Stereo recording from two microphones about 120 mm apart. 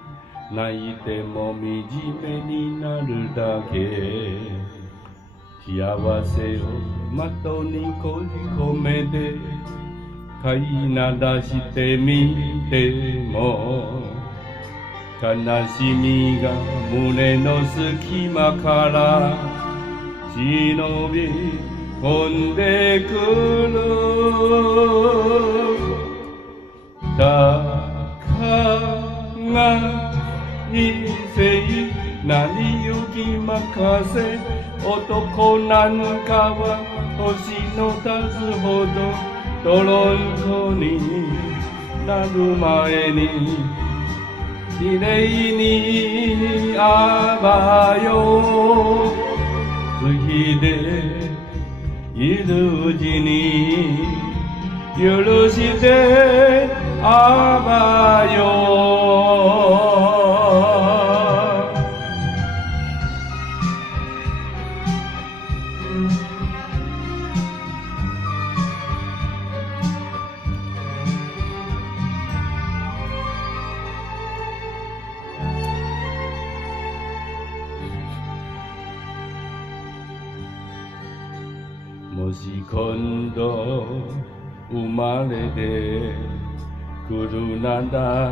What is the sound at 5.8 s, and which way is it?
Speech, 35° left (ahead or behind).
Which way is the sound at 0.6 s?
25° left (ahead or behind).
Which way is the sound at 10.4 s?
20° left (ahead or behind).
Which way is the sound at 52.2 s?
20° left (ahead or behind).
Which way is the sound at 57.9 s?
40° left (ahead or behind).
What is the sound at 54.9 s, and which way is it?
Music, 15° left (ahead or behind).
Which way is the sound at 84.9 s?
20° left (ahead or behind).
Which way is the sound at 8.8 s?
20° left (ahead or behind).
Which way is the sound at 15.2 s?
20° left (ahead or behind).